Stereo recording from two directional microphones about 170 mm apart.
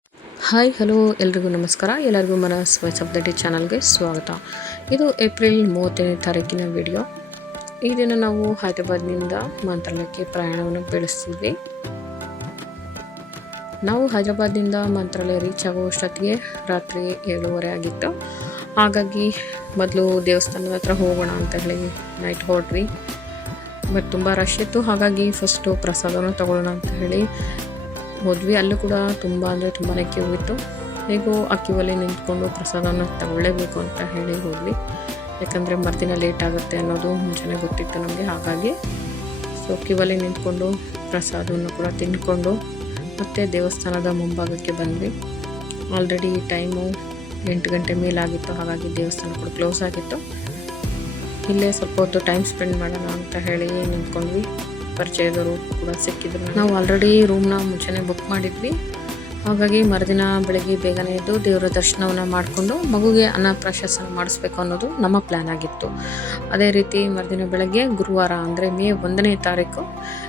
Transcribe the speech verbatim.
Hi hello ಎಲ್ರಿಗೂ ನಮಸ್ಕಾರ. ಎಲ್ಲರಿಗೂ ಮನಸ್ ವಾಯ್ಸ್ ಆಫ್ ದ ಡೇ ಚಾನಲ್ಗೆ ಸ್ವಾಗತ. ಇದು ಏಪ್ರಿಲ್ ಮೂವತ್ತನೇ ತಾರೀಕಿನ ವಿಡಿಯೋ. ಈ ದಿನ ನಾವು ಹೈದರಾಬಾದ್ನಿಂದ ಮಂತ್ರಾಲಯಕ್ಕೆ ಪ್ರಯಾಣವನ್ನು ಬೆಳೆಸ್ತಿದ್ವಿ. ನಾವು ಹೈದರಾಬಾದ್ನಿಂದ ಮಂತ್ರಾಲಯ ರೀಚ್ ಆಗುವಷ್ಟೊತ್ತಿಗೆ ರಾತ್ರಿ ಏಳುವರೆ ಆಗಿತ್ತು. ಹಾಗಾಗಿ ಮೊದಲು ದೇವಸ್ಥಾನದ ಹತ್ರ ಹೋಗೋಣ ಅಂತ ಹೇಳಿ ನೈಟ್ ಹೊರಟ್ವಿ. ಬಟ್ ತುಂಬ ರಶ್ ಇತ್ತು. ಹಾಗಾಗಿ ಫಸ್ಟು ಪ್ರಸಾದವನ್ನು ತಗೊಳ್ಳೋಣ ಅಂತ ಹೇಳಿ ಹೋದ್ವಿ. ಅಲ್ಲೂ ಕೂಡ ತುಂಬ ಅಂದರೆ ತುಂಬಾ ಕ್ಯೂ ಇತ್ತು. ಹೇಗೋ ಆ ಕ್ಯೂವಲ್ಲಿ ನಿಂತ್ಕೊಂಡು ಪ್ರಸಾದವನ್ನು ತಗೊಳ್ಳೇಬೇಕು ಅಂತ ಹೇಳಿ ಹೋದ್ವಿ. ಯಾಕಂದರೆ ಮರುದಿನ ಲೇಟ್ ಆಗುತ್ತೆ ಅನ್ನೋದು ಮುಂಚೆನೇ ಗೊತ್ತಿತ್ತು ನಮಗೆ. ಹಾಗಾಗಿ ಸೊ ಕ್ಯೂವಲ್ಲಿ ನಿಂತ್ಕೊಂಡು ಪ್ರಸಾದವನ್ನು ಕೂಡ ತಿಂದ್ಕೊಂಡು ಮತ್ತೆ ದೇವಸ್ಥಾನದ ಮುಂಭಾಗಕ್ಕೆ ಬಂದ್ವಿ. ಆಲ್ರೆಡಿ ಟೈಮು ಎಂಟು ಗಂಟೆ ಮೇಲಾಗಿತ್ತು. ಹಾಗಾಗಿ ದೇವಸ್ಥಾನ ಕೂಡ ಕ್ಲೋಸ್ ಆಗಿತ್ತು. ಇಲ್ಲೇ ಸ್ವಲ್ಪ ಹೊತ್ತು ಟೈಮ್ ಸ್ಪೆಂಡ್ ಮಾಡೋಣ ಅಂತ ಹೇಳಿ ನಿಂತ್ಕೊಂಡ್ವಿ. ಪರಿಚಯದವರು ಕೂಡ ಸಿಕ್ಕಿದ್ರು. ನಾವು ಆಲ್ರೆಡಿ ರೂಮ್ನ ಮುಂಚೆನೇ ಬುಕ್ ಮಾಡಿದ್ವಿ. ಹಾಗಾಗಿ ಮರುದಿನ ಬೆಳಗ್ಗೆ ಬೇಗನೆ ಎದ್ದು ದೇವರ ದರ್ಶನವನ್ನು ಮಾಡಿಕೊಂಡು ಮಗುಗೆ ಅನ್ನಪ್ರಾಶನ ಮಾಡಿಸ್ಬೇಕು ಅನ್ನೋದು ನಮ್ಮ ಪ್ಲ್ಯಾನ್ ಆಗಿತ್ತು. ಅದೇ ರೀತಿ ಮರುದಿನ ಬೆಳಗ್ಗೆ ಗುರುವಾರ ಅಂದರೆ ಮೇ ಒಂದನೇ ತಾರೀಕು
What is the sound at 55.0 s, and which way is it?
A woman's voice, 15° left (ahead or behind).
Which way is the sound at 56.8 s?
10° left (ahead or behind).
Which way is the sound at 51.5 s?
10° left (ahead or behind).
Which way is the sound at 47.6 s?
15° left (ahead or behind).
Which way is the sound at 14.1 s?
15° left (ahead or behind).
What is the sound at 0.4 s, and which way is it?
Speech, 25° left (ahead or behind).